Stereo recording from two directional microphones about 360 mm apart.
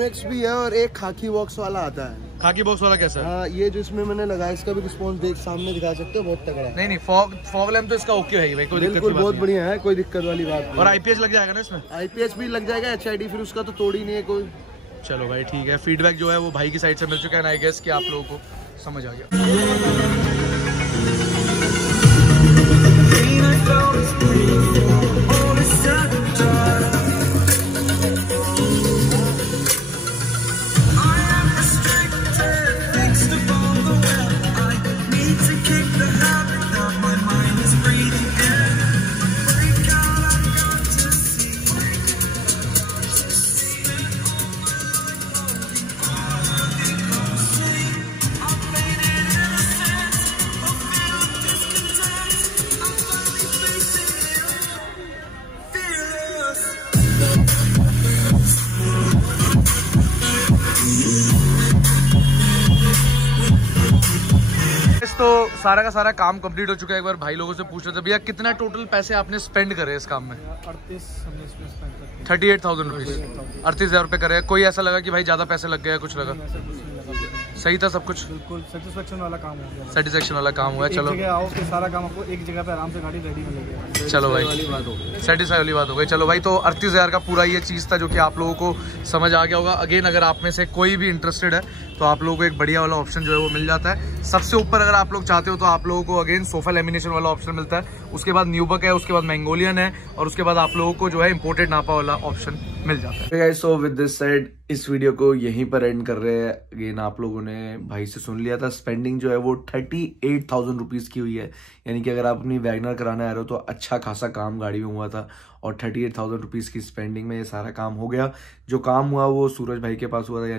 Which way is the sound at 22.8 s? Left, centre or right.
Centre.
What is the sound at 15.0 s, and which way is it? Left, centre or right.
Speech, centre.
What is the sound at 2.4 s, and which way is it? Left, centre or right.
A man's voice, right.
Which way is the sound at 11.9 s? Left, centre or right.
Centre.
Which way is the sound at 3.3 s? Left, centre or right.
Centre.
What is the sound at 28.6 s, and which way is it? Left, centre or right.
Music, centre.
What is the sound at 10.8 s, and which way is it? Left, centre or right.
A man's voice, centre.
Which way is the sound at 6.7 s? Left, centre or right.
Centre.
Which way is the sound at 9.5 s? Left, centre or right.
Centre.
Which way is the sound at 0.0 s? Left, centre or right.
Centre.